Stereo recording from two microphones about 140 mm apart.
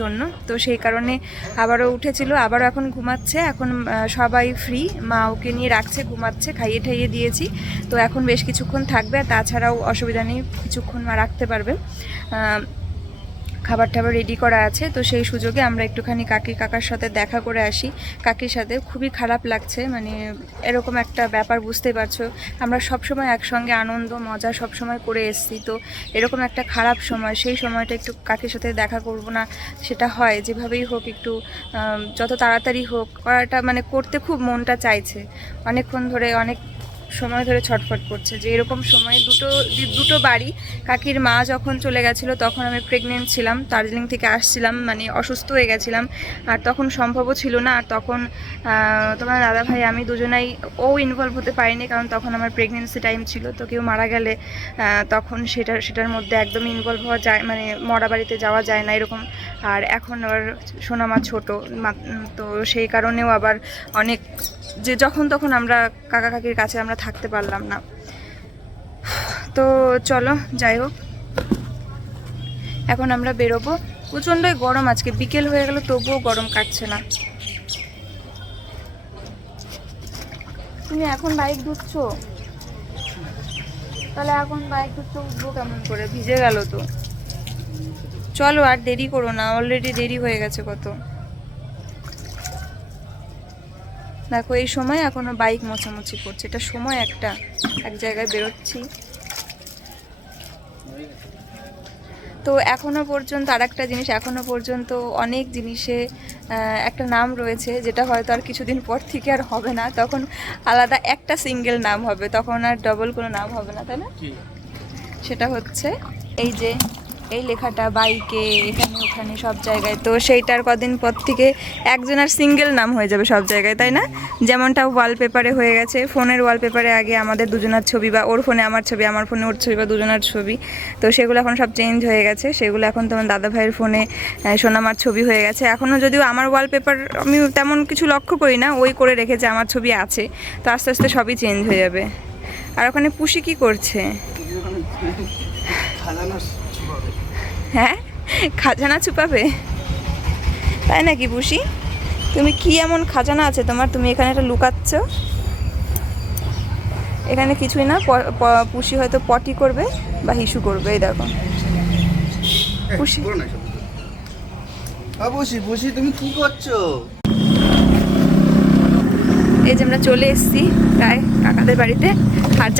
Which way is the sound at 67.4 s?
10° left (ahead or behind).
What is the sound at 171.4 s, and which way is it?
Speech, 15° right (ahead or behind).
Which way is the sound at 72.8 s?
Centre (ahead or behind).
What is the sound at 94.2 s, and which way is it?
Speech, centre (ahead or behind).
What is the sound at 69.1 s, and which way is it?
A woman's voice, 5° right (ahead or behind).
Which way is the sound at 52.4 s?
5° right (ahead or behind).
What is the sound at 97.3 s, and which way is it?
Speech, 35° right (ahead or behind).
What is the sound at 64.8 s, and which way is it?
Speech, 5° right (ahead or behind).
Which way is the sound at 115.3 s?
Centre (ahead or behind).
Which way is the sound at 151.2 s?
5° right (ahead or behind).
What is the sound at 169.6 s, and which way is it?
Speech, 20° right (ahead or behind).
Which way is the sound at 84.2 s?
10° right (ahead or behind).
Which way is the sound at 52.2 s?
15° right (ahead or behind).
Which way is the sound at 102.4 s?
Centre (ahead or behind).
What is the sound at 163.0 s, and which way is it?
Speech, 20° right (ahead or behind).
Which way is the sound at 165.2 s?
Centre (ahead or behind).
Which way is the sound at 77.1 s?
40° right (ahead or behind).